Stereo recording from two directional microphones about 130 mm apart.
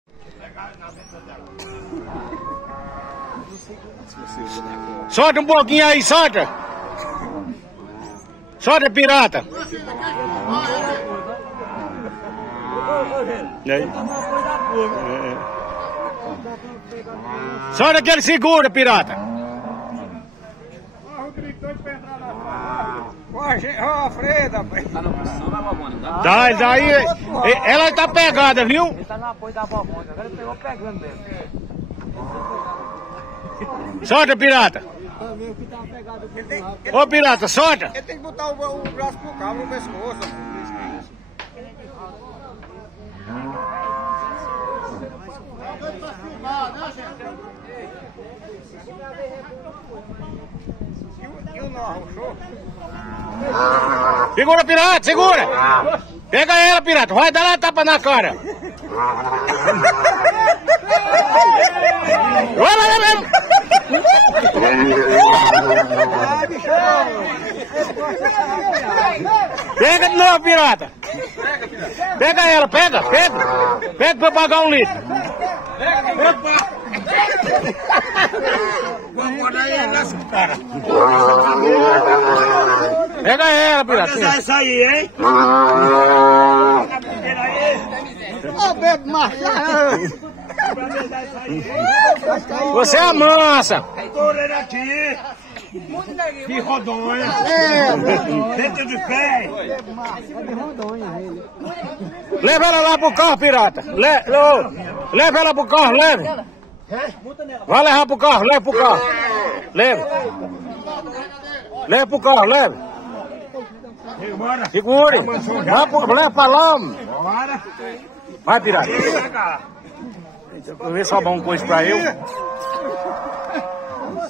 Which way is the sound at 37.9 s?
10° left (ahead or behind).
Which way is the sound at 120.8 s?
15° left (ahead or behind).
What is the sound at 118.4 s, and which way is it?
Speech, 20° left (ahead or behind).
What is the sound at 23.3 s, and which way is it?
Speech, 25° left (ahead or behind).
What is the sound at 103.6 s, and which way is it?
Speech, 20° left (ahead or behind).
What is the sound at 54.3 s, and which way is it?
A man's voice, centre (ahead or behind).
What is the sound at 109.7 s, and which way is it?
A man's voice, 20° left (ahead or behind).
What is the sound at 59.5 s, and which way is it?
Snicker, 20° left (ahead or behind).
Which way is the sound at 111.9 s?
20° left (ahead or behind).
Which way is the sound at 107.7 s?
15° left (ahead or behind).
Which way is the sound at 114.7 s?
25° left (ahead or behind).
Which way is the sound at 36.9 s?
Centre (ahead or behind).